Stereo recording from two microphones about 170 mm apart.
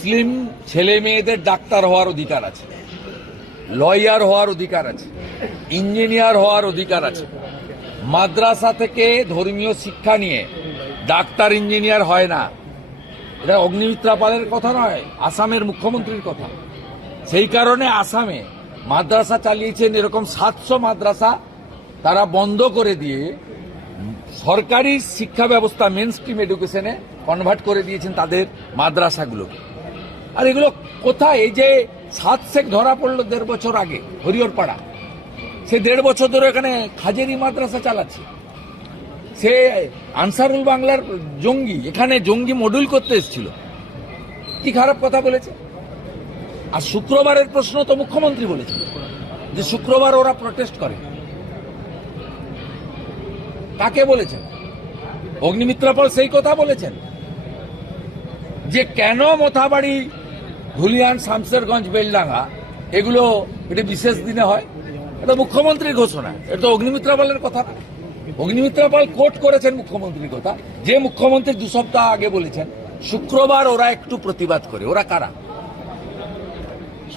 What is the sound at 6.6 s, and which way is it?
A man's voice, 15° right (ahead or behind).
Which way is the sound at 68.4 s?
30° right (ahead or behind).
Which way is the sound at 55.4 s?
20° right (ahead or behind).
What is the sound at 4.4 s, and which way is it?
Speech, 50° right (ahead or behind).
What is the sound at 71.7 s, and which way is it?
A man's voice, 30° right (ahead or behind).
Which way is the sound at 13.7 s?
20° right (ahead or behind).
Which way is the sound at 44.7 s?
30° right (ahead or behind).